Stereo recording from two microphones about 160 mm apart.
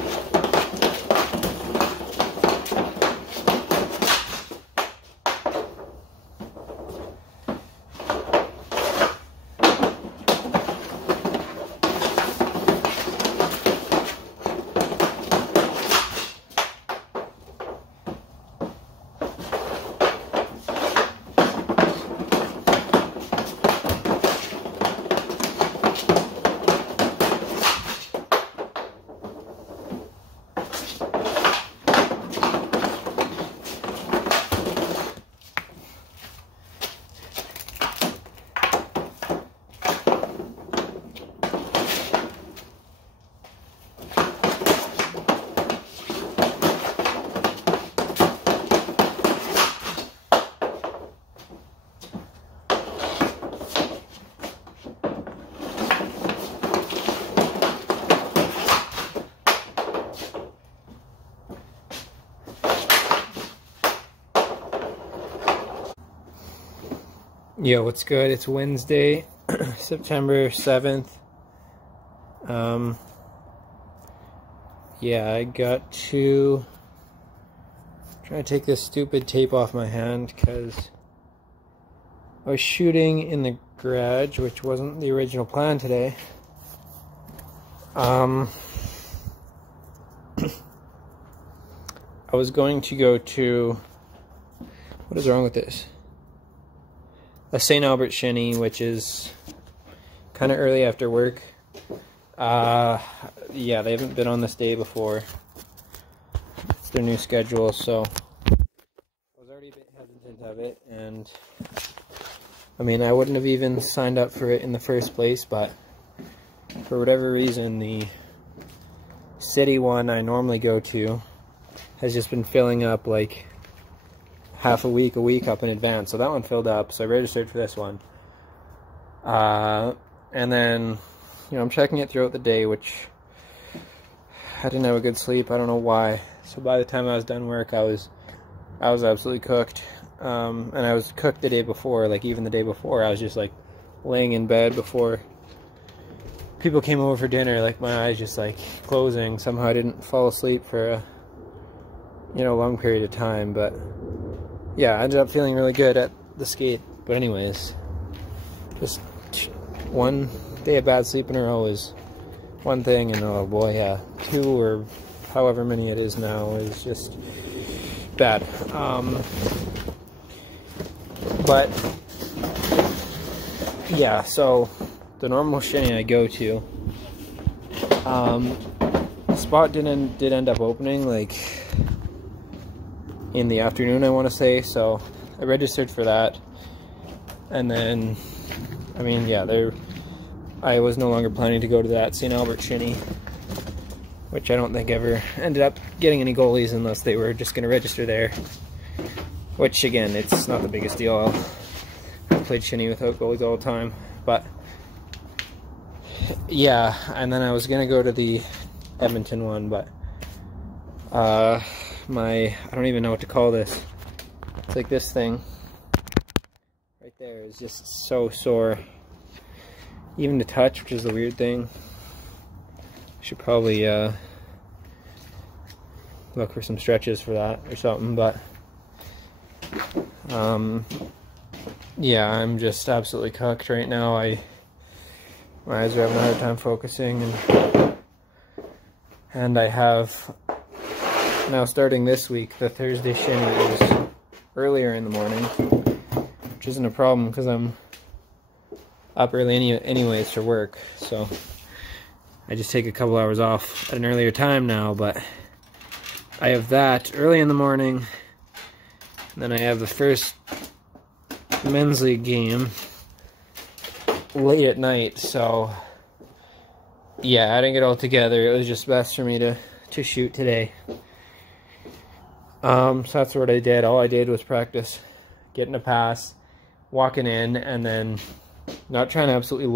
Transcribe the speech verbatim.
Yo, what's good? It's Wednesday, September seventh. Um, yeah, I got to try to take this stupid tape off my hand because I was shooting in the garage, which wasn't the original plan today. Um, I was going to go to, what is wrong with this? A Saint Albert Shinny, which is kind of early after work. Uh, yeah, they haven't been on this day before. It's their new schedule, so I was already a bit hesitant of it, and I mean, I wouldn't have even signed up for it in the first place, but for whatever reason, the city one I normally go to has just been filling up like half a week, a week up in advance. So that one filled up, so I registered for this one. Uh, and then, you know, I'm checking it throughout the day, which I didn't have a good sleep. I don't know why. So by the time I was done work, I was, I was absolutely cooked. Um, and I was cooked the day before, like even the day before, I was just like laying in bed before people came over for dinner, like my eyes just like closing. Somehow I didn't fall asleep for a, you know, long period of time, but yeah, I ended up feeling really good at the skate. But anyways, just one day of bad sleep in a row is one thing, and oh boy, yeah, two or however many it is now is just bad. Um, but yeah, so the normal shinny I go to, um, the spot didn't did end up opening like in the afternoon, I want to say, so I registered for that. And then, I mean, yeah, there, I was no longer planning to go to that Saint Albert Shinny, which I don't think ever ended up getting any goalies unless they were just going to register there, which again, it's not the biggest deal. I've played Shinny without goalies all the time, but yeah. And then I was going to go to the Edmonton one, but uh my, I don't even know what to call this. It's like this thing right there is just so sore, even to touch, which is the weird thing. I should probably uh, look for some stretches for that or something, but um, yeah, I'm just absolutely cooked right now. I my eyes are having a hard time focusing, and and I have now, starting this week, the Thursday shinny is earlier in the morning, which isn't a problem because I'm up early any anyways for work. So I just take a couple hours off at an earlier time now, but I have that early in the morning. And then I have the first men's league game late at night. So yeah, adding it all together, it was just best for me to, to shoot today. Um, so that's what I did. All I did was practice getting a pass, walking in, and then not trying to absolutely look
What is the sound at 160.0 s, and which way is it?
Speech, 20° left (ahead or behind).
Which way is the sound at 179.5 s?
15° left (ahead or behind).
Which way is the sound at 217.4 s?
35° left (ahead or behind).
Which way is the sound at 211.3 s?
Centre (ahead or behind).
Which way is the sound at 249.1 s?
30° left (ahead or behind).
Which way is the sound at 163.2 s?
20° left (ahead or behind).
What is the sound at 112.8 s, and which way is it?
Speech, 20° left (ahead or behind).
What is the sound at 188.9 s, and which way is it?
Speech, 20° left (ahead or behind).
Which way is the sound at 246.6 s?
15° left (ahead or behind).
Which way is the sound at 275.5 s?
25° left (ahead or behind).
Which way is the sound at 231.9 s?
20° left (ahead or behind).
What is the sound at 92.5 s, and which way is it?
Speech, 20° left (ahead or behind).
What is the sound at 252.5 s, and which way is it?
Speech, 10° right (ahead or behind).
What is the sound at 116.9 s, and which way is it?
Speech, 20° left (ahead or behind).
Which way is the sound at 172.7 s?
30° right (ahead or behind).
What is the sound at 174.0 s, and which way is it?
Speech, 15° left (ahead or behind).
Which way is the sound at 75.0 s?
Centre (ahead or behind).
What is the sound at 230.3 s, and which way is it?
Speech, 20° left (ahead or behind).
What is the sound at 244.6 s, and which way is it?
Speech, 20° left (ahead or behind).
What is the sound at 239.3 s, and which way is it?
Speech, 20° left (ahead or behind).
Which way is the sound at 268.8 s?
20° left (ahead or behind).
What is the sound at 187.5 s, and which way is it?
Speech, 35° left (ahead or behind).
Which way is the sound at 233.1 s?
25° left (ahead or behind).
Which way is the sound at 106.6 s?
35° left (ahead or behind).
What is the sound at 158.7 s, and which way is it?
Vehicle, 20° left (ahead or behind).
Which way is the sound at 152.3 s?
15° left (ahead or behind).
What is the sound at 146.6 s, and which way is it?
Speech, 25° left (ahead or behind).